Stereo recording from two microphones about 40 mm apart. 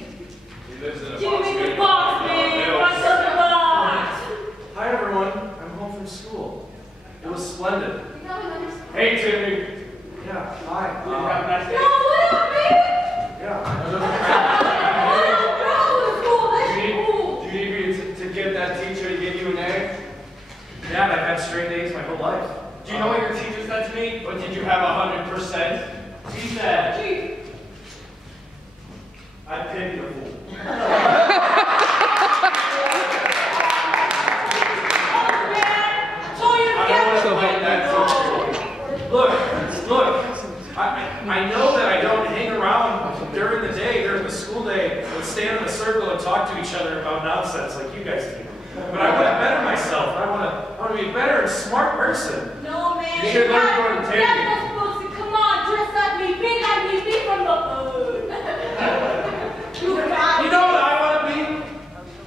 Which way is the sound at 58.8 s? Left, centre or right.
Centre.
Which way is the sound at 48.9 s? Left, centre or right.
Centre.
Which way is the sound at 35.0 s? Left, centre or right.
Centre.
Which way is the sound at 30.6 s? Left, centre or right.
Centre.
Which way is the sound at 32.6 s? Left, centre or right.
Centre.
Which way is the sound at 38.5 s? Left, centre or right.
Centre.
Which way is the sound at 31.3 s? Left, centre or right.
Centre.